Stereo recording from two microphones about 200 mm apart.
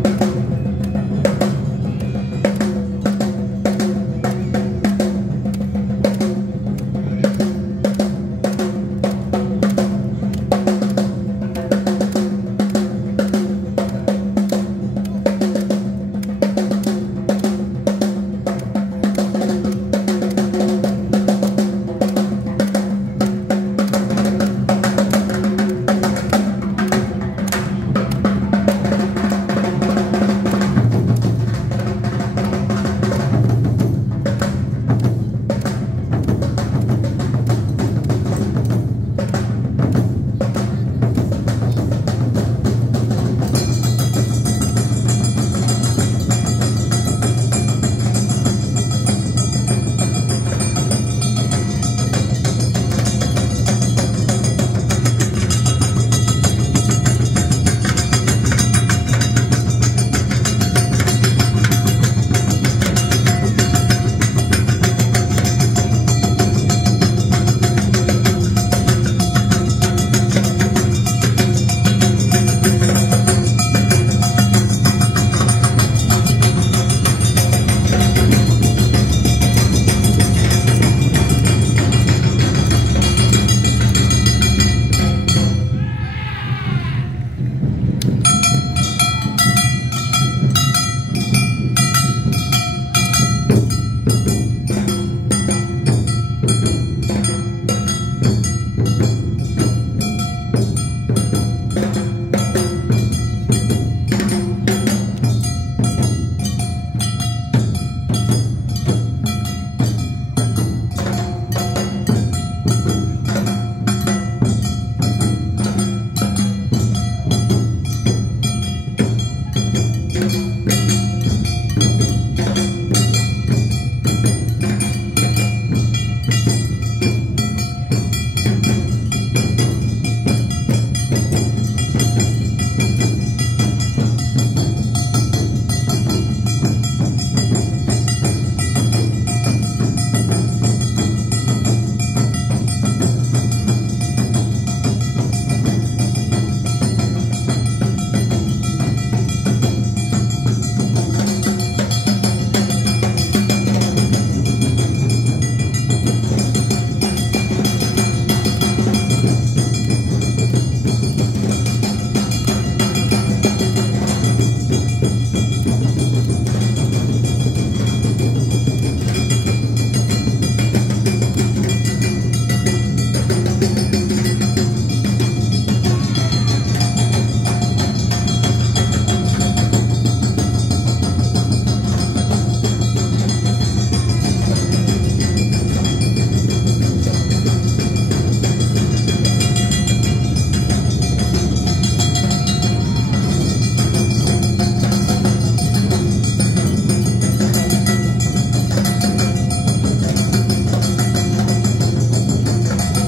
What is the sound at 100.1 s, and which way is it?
Music, 60° left (ahead or behind).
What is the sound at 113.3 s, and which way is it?
Music, 15° left (ahead or behind).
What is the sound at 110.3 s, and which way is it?
Music, 20° left (ahead or behind).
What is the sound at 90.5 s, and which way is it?
Music, 55° left (ahead or behind).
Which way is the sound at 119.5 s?
50° left (ahead or behind).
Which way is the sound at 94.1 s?
45° left (ahead or behind).